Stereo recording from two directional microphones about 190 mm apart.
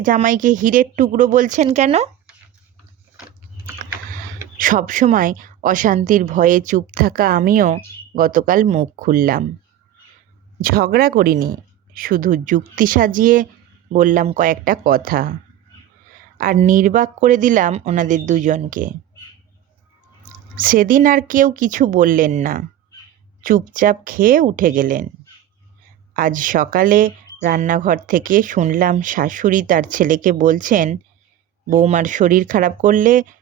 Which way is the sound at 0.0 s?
45° right (ahead or behind).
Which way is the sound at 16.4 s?
50° right (ahead or behind).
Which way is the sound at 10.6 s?
50° right (ahead or behind).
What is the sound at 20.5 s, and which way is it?
A woman's voice, 50° right (ahead or behind).